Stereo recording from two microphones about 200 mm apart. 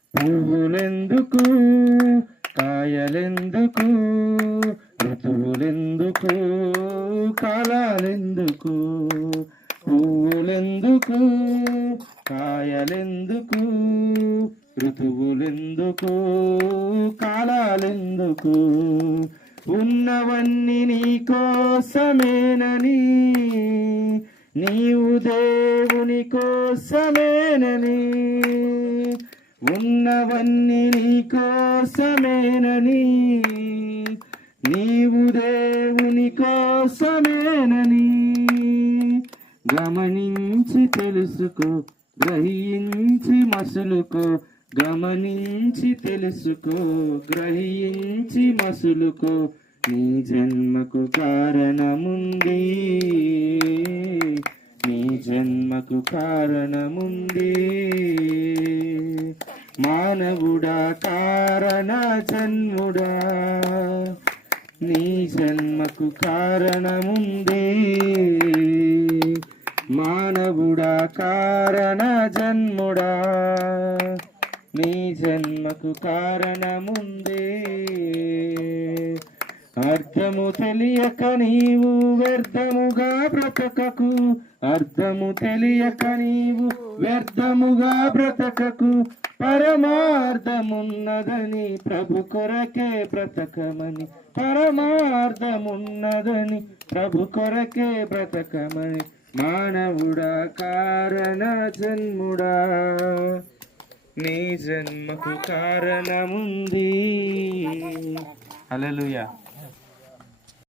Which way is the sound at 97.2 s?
40° left (ahead or behind).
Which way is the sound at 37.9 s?
15° right (ahead or behind).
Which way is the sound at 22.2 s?
40° left (ahead or behind).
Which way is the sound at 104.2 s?
60° left (ahead or behind).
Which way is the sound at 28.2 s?
45° left (ahead or behind).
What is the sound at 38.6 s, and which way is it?
Humming, 30° right (ahead or behind).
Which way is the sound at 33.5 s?
35° left (ahead or behind).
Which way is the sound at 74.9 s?
30° left (ahead or behind).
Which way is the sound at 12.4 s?
40° left (ahead or behind).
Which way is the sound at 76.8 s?
60° left (ahead or behind).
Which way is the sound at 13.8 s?
50° left (ahead or behind).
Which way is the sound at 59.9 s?
45° left (ahead or behind).